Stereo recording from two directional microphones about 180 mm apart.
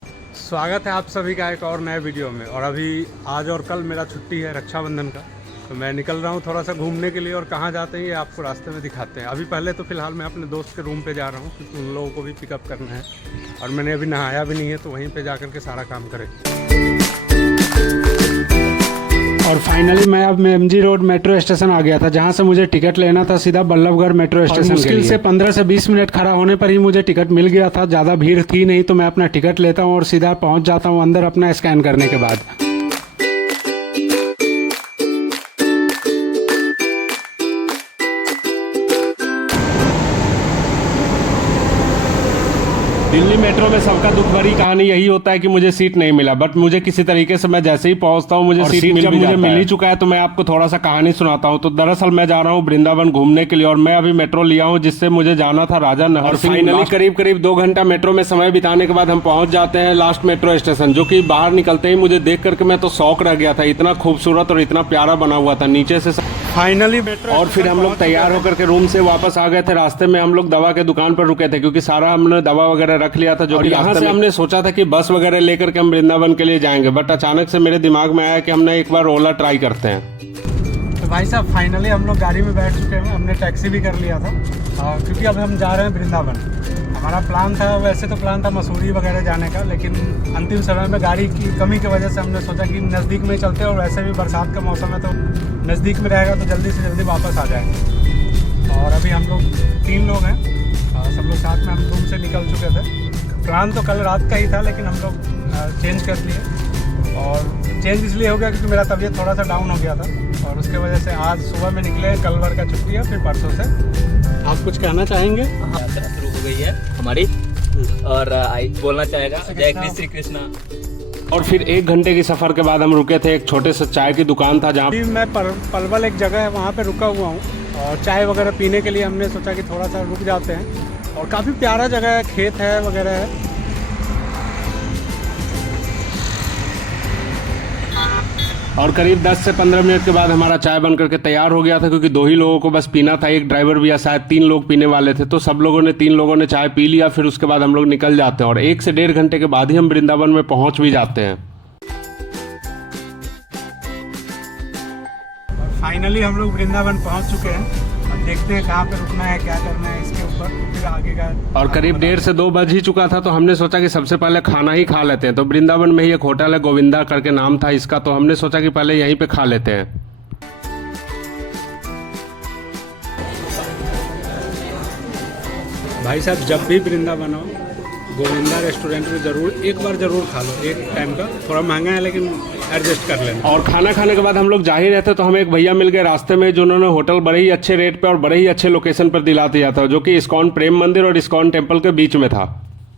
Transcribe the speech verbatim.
स्वागत है आप सभी का एक और नए वीडियो में। और अभी आज और कल मेरा छुट्टी है रक्षाबंधन का, तो मैं निकल रहा हूँ थोड़ा सा घूमने के लिए। और कहाँ जाते हैं ये आपको रास्ते में दिखाते हैं। अभी पहले तो फ़िलहाल मैं अपने दोस्त के रूम पे जा रहा हूँ क्योंकि उन लोगों को भी पिकअप करना है। और मैंने अभी नहाया भी नहीं है, तो वहीं पर जा कर के सारा काम करें। और फाइनली मैं अब एमजी रोड मेट्रो स्टेशन आ गया था, जहां से मुझे टिकट लेना था सीधा बल्लभगढ़ मेट्रो स्टेशन। मुश्किल से पंद्रह से बीस मिनट खड़ा होने पर ही मुझे टिकट मिल गया था। ज़्यादा भीड़ थी नहीं, तो मैं अपना टिकट लेता हूं और सीधा पहुंच जाता हूं अंदर अपना स्कैन करने के बाद। दिल्ली मेट्रो में सबका दुख भरी कहानी यही होता है कि मुझे सीट नहीं मिला, बट मुझे किसी तरीके से मैं जैसे ही पहुंचता हूं मुझे सीट मिल मुझे मिल ही चुका है। तो मैं आपको थोड़ा सा कहानी सुनाता हूं। तो दरअसल मैं जा रहा हूं वृंदावन घूमने के लिए, और मैं अभी मेट्रो लिया हूं जिससे मुझे जाना था राजा नहर सिंह। फाइनली करीब करीब दो घंटा मेट्रो में समय बिताने के बाद हम पहुंच जाते हैं लास्ट मेट्रो स्टेशन, जो की बाहर निकलते ही मुझे देख करके मैं तो शौक रह गया था। इतना खूबसूरत और इतना प्यारा बना हुआ था नीचे से फाइनली मेट्रो। और फिर हम लोग तैयार होकर के रूम से वापस आ गए थे। रास्ते में हम लोग दवा के दुकान पर रुके थे क्योंकि सारा हमने दवा वगैरह रख लिया था, जो कि यहाँ से हमने सोचा था कि बस वगैरह लेकर के हम वृंदावन के लिए जाएंगे। बट अचानक से मेरे दिमाग में आया कि हमने एक बार ओला ट्राई करते हैं। तो भाई साहब फाइनली हम लोग गाड़ी में बैठ चुके हैं। हमने टैक्सी भी कर लिया था क्योंकि अब हम जा रहे हैं वृंदावन। हमारा प्लान था, वैसे तो प्लान था मसूरी वगैरह जाने का, लेकिन अंतिम समय में गाड़ी की कमी की वजह से हमने सोचा कि नज़दीक में चलते, और वैसे भी बरसात का मौसम है तो नज़दीक में रहेगा तो जल्दी से जल्दी वापस आ जाएंगे। और अभी हम लोग तीन लोग हैं, सब लोग साथ में हम रूम से निकल चुके थे। प्लान तो कल रात का ही था, लेकिन हम लोग चेंज कर लिए। और चेंज इसलिए हो गया क्योंकि मेरा तबीयत थोड़ा सा डाउन हो गया था, और उसके वजह से आज सुबह में निकले। कल भर का छुट्टी है, फिर परसों से। आप कुछ कहना चाहेंगे? यात्रा शुरू हो गई है हमारी, और बोलना चाहेगा जय श्री कृष्णा। और फिर एक घंटे की सफर के बाद हम रुके थे एक छोटे से चाय की दुकान था, जहाँ मैं पलवल एक जगह है वहाँ पे रुका हुआ हूँ, और चाय वगैरह पीने के लिए हमने सोचा कि थोड़ा सा रुक जाते हैं। और काफ़ी प्यारा जगह है, खेत है वगैरह है। और करीब दस से पंद्रह मिनट के बाद हमारा चाय बन करके तैयार हो गया था, क्योंकि दो ही लोगों को बस पीना था। एक ड्राइवर भी, या शायद तीन लोग पीने वाले थे। तो सब लोगों ने तीन लोगों ने चाय पी लिया। फिर उसके बाद हम लोग निकल जाते हैं, और एक से डेढ़ घंटे के बाद ही हम वृंदावन में पहुंच भी जाते हैं। फाइनली हम लोग वृंदावन पहुंच चुके हैं। अब देखते हैं कहाँ पे रुकना है, क्या करना है इसके ऊपर, फिर आगे का। और करीब डेढ़ से दो बज ही चुका था, तो हमने सोचा कि सबसे पहले खाना ही खा लेते हैं। तो वृंदावन में ही एक होटल है, गोविंदा करके नाम था इसका, तो हमने सोचा कि पहले यहीं पे खा लेते हैं। भाई साहब जब भी वृंदावन हो, गोविंदा रेस्टोरेंट में जरूर एक बार जरूर खा लो। एक टाइम का थोड़ा महंगा है, लेकिन एडजस्ट कर लेना। और खाना खाने के बाद हम लोग जा ही रहते, तो हमें एक भैया मिल गए रास्ते में, जो उन्होंने होटल बड़े ही अच्छे रेट पे और बड़े ही अच्छे लोकेशन पर दिलाते जाता है, जो कि इस्कॉन प्रेम मंदिर और इस्कॉन टेम्पल के बीच में था।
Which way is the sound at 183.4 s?
50° right (ahead or behind).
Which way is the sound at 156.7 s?
10° left (ahead or behind).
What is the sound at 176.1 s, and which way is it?
Speech, centre (ahead or behind).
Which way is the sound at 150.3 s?
40° right (ahead or behind).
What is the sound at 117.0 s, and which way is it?
Speech, centre (ahead or behind).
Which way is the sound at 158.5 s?
5° left (ahead or behind).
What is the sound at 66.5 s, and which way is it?
Speech, 5° left (ahead or behind).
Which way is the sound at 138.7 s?
45° right (ahead or behind).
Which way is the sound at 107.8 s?
5° left (ahead or behind).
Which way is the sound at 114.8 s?
35° left (ahead or behind).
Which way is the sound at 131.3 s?
10° left (ahead or behind).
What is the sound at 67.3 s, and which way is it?
A man's voice, 50° right (ahead or behind).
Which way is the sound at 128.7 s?
10° left (ahead or behind).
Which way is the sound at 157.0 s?
Centre (ahead or behind).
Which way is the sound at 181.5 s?
Centre (ahead or behind).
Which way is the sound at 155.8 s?
Centre (ahead or behind).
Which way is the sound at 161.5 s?
65° right (ahead or behind).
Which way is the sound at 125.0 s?
10° left (ahead or behind).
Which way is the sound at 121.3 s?
55° right (ahead or behind).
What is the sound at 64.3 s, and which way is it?
Speech, 40° right (ahead or behind).